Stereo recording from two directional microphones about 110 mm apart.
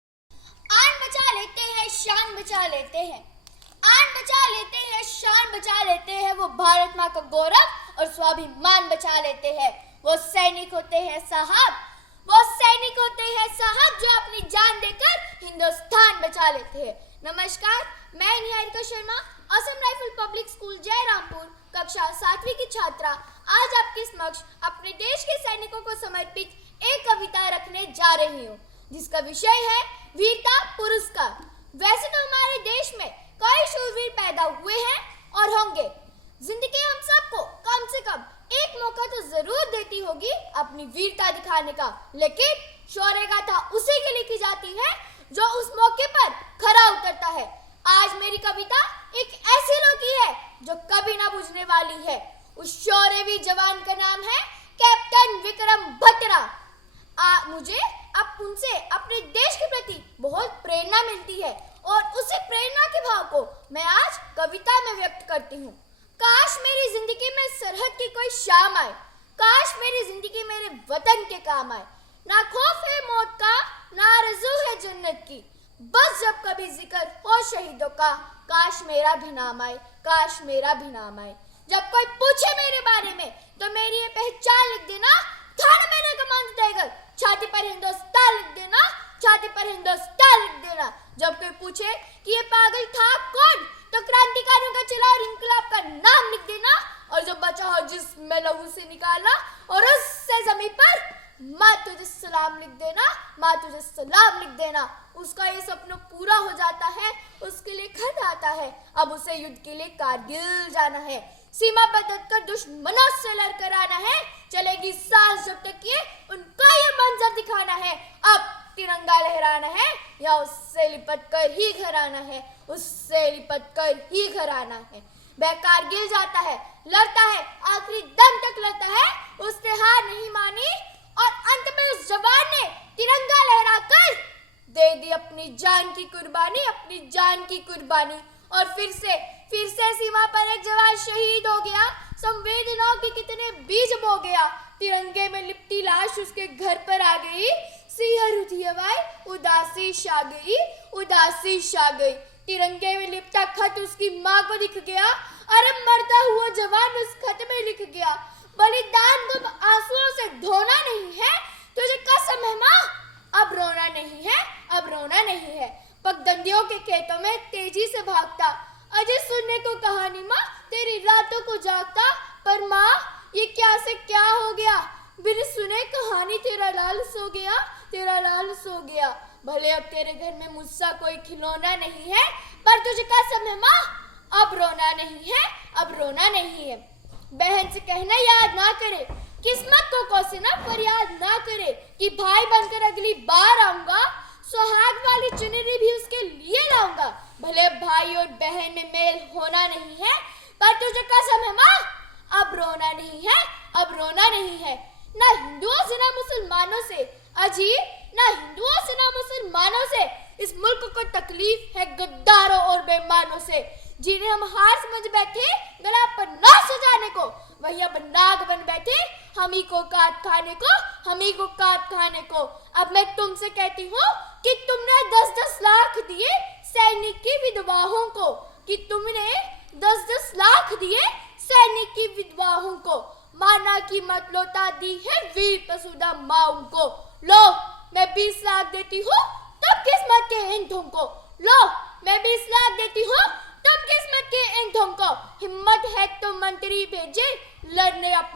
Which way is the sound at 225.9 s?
45° right (ahead or behind).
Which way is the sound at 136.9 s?
45° right (ahead or behind).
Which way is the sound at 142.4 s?
40° right (ahead or behind).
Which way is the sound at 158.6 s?
35° right (ahead or behind).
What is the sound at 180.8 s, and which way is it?
Speech, 40° right (ahead or behind).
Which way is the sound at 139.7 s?
45° right (ahead or behind).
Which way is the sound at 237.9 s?
45° right (ahead or behind).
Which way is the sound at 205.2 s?
50° right (ahead or behind).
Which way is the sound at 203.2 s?
45° right (ahead or behind).